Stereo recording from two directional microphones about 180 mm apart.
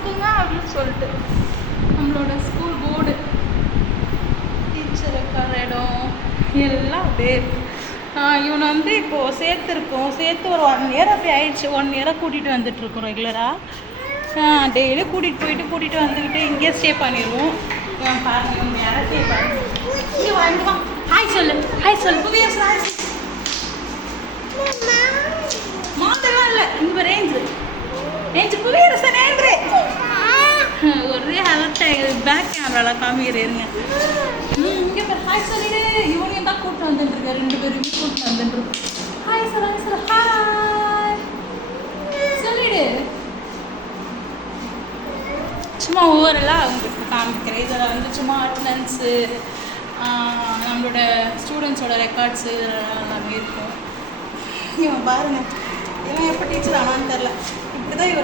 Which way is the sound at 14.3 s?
20° left (ahead or behind).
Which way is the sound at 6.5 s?
10° left (ahead or behind).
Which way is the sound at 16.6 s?
5° left (ahead or behind).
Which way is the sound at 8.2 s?
5° left (ahead or behind).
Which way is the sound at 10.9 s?
10° left (ahead or behind).